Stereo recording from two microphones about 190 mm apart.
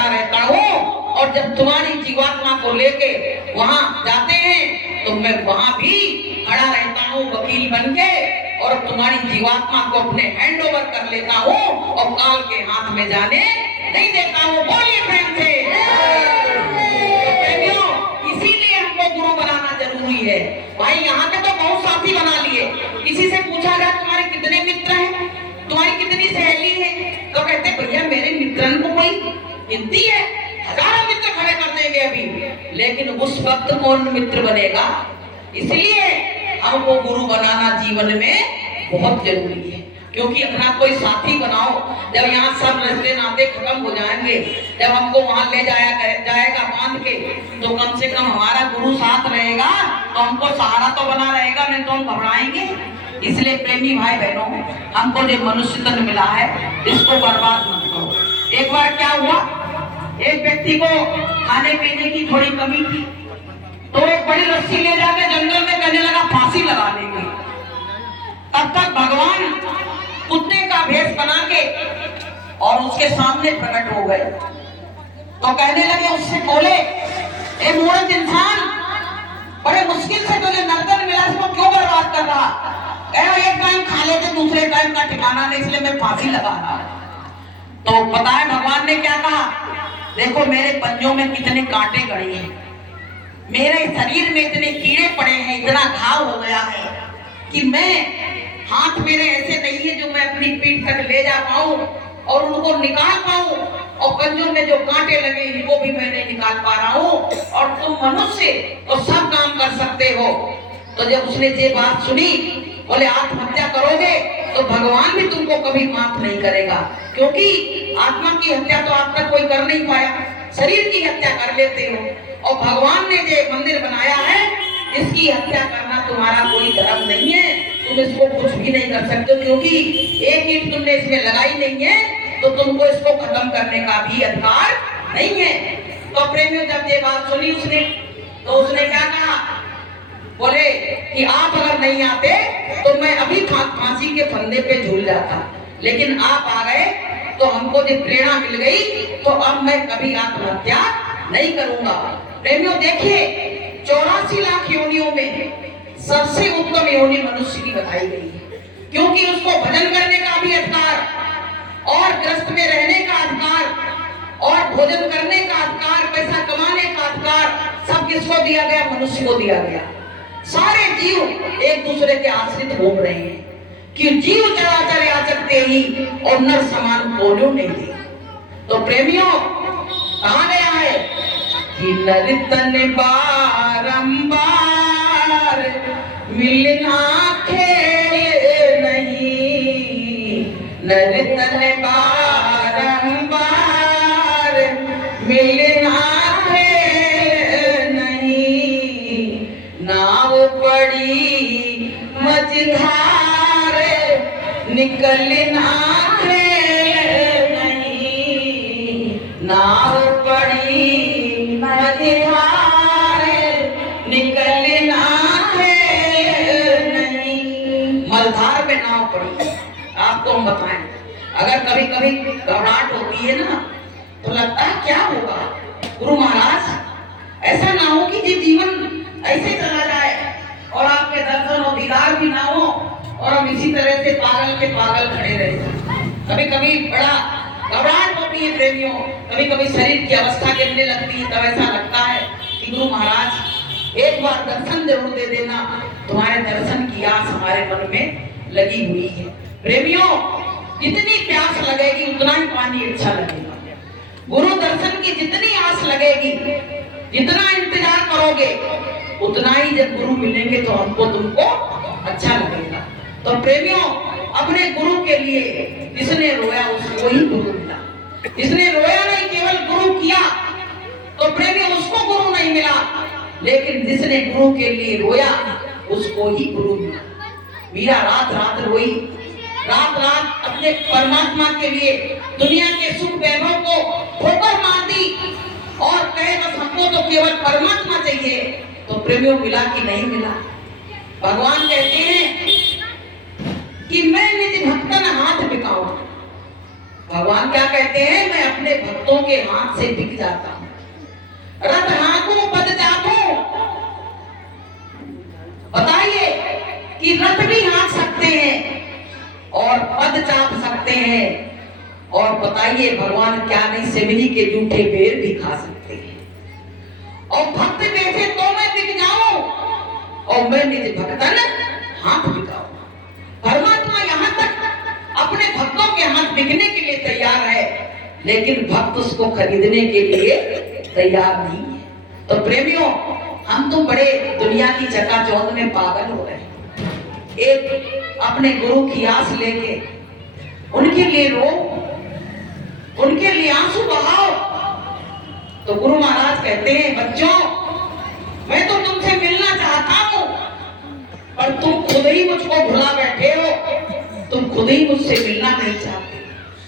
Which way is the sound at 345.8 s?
60° right (ahead or behind).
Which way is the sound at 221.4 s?
60° right (ahead or behind).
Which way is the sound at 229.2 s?
60° right (ahead or behind).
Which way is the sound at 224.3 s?
55° right (ahead or behind).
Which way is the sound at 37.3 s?
60° right (ahead or behind).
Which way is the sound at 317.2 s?
60° right (ahead or behind).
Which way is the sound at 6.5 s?
60° right (ahead or behind).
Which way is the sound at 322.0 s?
60° right (ahead or behind).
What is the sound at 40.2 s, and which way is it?
Speech, 60° right (ahead or behind).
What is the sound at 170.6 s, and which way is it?
A woman's voice, 60° right (ahead or behind).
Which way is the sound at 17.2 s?
60° right (ahead or behind).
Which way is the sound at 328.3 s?
60° right (ahead or behind).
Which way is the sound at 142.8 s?
60° right (ahead or behind).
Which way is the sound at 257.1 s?
60° right (ahead or behind).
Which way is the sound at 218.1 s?
55° right (ahead or behind).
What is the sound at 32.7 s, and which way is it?
Speech, 60° right (ahead or behind).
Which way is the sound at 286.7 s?
60° right (ahead or behind).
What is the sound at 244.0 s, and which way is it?
A woman's voice, 55° right (ahead or behind).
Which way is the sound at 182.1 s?
60° right (ahead or behind).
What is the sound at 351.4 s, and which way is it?
Music, 65° right (ahead or behind).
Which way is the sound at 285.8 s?
60° right (ahead or behind).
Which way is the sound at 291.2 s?
60° right (ahead or behind).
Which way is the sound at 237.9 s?
60° right (ahead or behind).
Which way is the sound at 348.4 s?
65° right (ahead or behind).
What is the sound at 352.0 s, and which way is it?
Speech, 60° right (ahead or behind).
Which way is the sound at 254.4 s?
60° right (ahead or behind).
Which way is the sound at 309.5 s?
60° right (ahead or behind).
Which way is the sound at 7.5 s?
60° right (ahead or behind).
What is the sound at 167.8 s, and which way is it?
A man's voice, 60° right (ahead or behind).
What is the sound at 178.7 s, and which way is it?
A woman's voice, 60° right (ahead or behind).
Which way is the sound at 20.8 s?
60° right (ahead or behind).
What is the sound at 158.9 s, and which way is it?
Speech, 60° right (ahead or behind).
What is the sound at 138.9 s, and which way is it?
Speech, 60° right (ahead or behind).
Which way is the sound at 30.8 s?
60° right (ahead or behind).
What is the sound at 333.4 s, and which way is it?
Speech, 60° right (ahead or behind).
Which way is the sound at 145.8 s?
60° right (ahead or behind).